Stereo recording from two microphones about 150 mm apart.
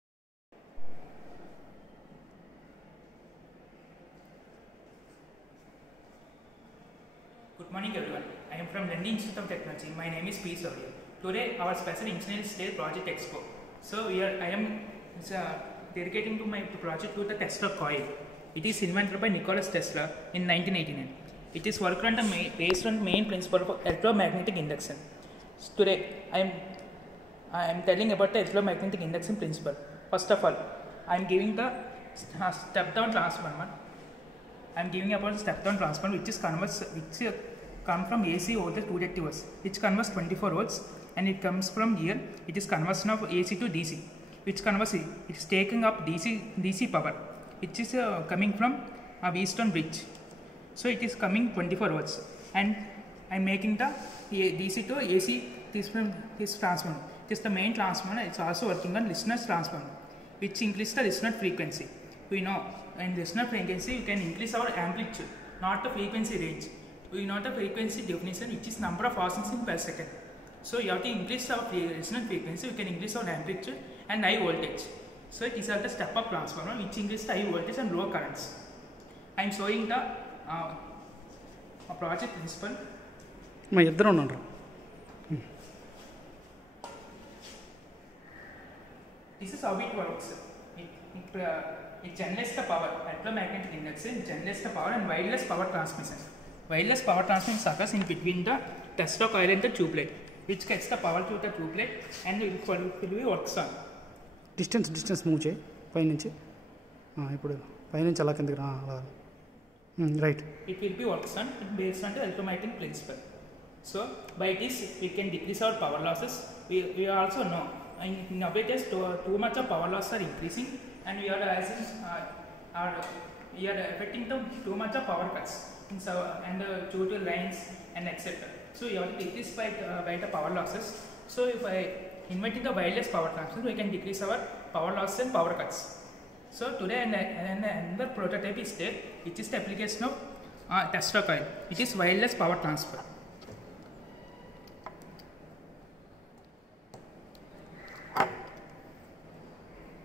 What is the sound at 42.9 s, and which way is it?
Speech, 5° left (ahead or behind).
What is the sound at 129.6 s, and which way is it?
Speech, centre (ahead or behind).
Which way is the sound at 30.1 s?
5° left (ahead or behind).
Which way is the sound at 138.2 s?
Centre (ahead or behind).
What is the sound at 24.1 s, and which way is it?
Speech, 25° right (ahead or behind).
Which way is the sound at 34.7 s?
15° left (ahead or behind).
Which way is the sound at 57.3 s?
15° left (ahead or behind).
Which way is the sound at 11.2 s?
5° left (ahead or behind).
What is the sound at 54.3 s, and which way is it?
Speech, 20° left (ahead or behind).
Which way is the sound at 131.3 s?
5° right (ahead or behind).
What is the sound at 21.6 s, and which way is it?
Speech, 5° left (ahead or behind).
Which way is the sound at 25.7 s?
30° right (ahead or behind).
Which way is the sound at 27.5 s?
15° left (ahead or behind).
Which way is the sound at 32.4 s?
10° left (ahead or behind).